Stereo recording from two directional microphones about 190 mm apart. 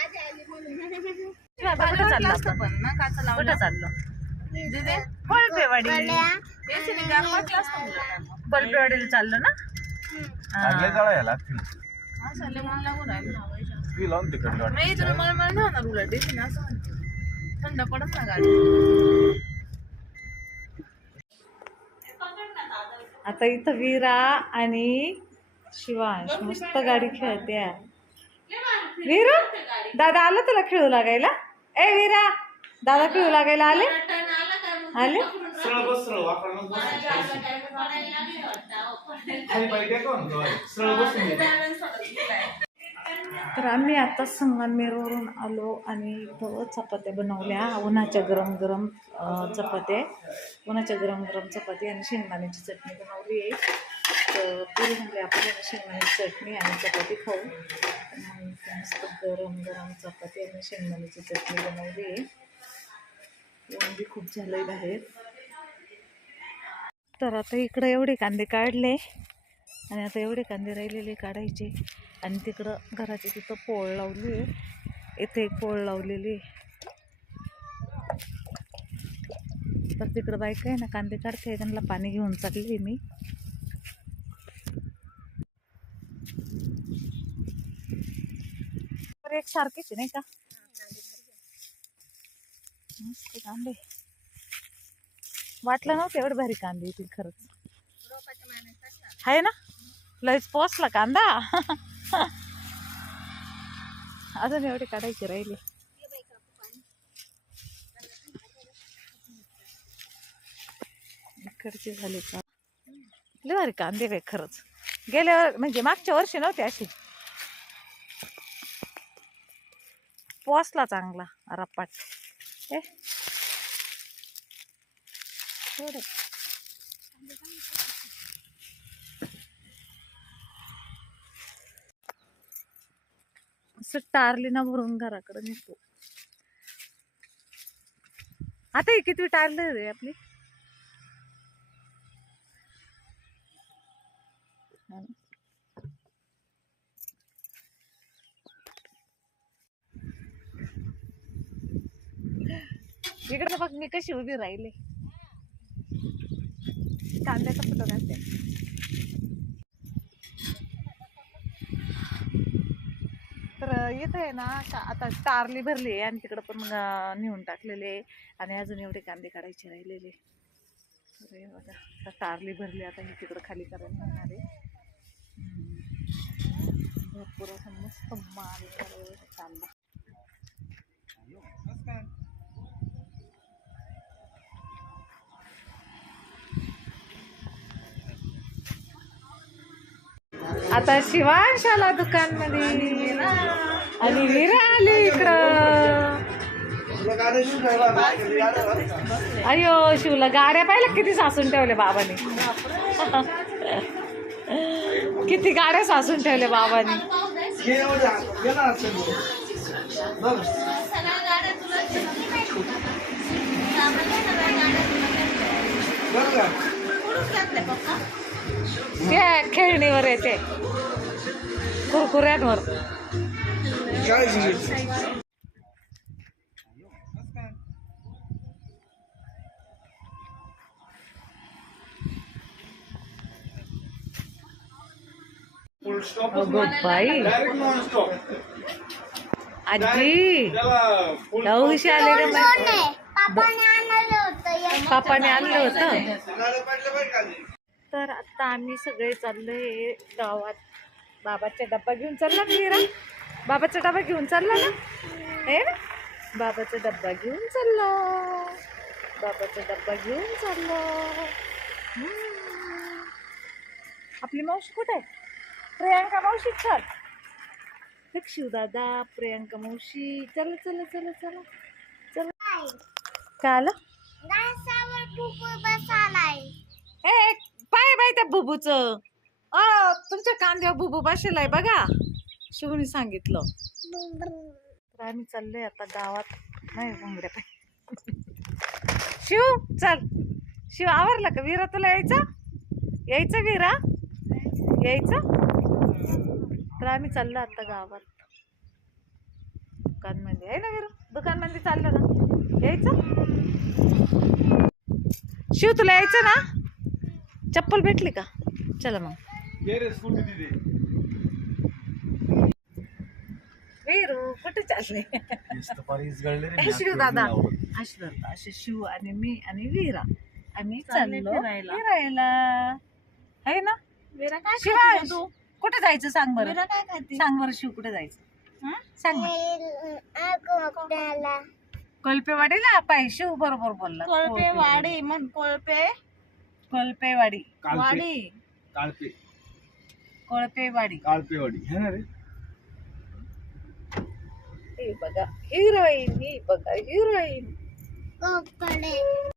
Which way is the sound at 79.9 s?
5° left (ahead or behind).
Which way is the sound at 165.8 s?
10° left (ahead or behind).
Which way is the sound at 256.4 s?
Centre (ahead or behind).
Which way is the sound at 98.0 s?
55° left (ahead or behind).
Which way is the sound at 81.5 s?
10° left (ahead or behind).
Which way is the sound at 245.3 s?
Centre (ahead or behind).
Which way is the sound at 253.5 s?
Centre (ahead or behind).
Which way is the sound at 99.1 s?
5° left (ahead or behind).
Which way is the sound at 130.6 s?
25° right (ahead or behind).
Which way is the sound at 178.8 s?
55° left (ahead or behind).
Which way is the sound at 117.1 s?
10° right (ahead or behind).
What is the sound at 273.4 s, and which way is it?
A woman's voice, centre (ahead or behind).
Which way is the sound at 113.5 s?
5° right (ahead or behind).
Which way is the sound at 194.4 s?
35° left (ahead or behind).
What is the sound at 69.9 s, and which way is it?
Speech, centre (ahead or behind).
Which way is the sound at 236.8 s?
5° right (ahead or behind).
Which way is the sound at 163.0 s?
55° right (ahead or behind).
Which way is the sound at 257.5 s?
15° left (ahead or behind).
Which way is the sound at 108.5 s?
20° right (ahead or behind).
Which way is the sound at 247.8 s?
5° right (ahead or behind).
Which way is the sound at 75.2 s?
5° left (ahead or behind).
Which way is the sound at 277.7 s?
10° right (ahead or behind).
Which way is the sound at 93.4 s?
5° left (ahead or behind).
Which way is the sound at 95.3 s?
Centre (ahead or behind).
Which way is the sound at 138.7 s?
5° left (ahead or behind).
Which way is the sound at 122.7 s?
20° right (ahead or behind).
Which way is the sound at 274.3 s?
30° left (ahead or behind).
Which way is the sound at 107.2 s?
35° right (ahead or behind).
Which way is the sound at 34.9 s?
Centre (ahead or behind).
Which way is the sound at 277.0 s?
25° right (ahead or behind).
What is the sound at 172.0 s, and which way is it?
Speech, 5° right (ahead or behind).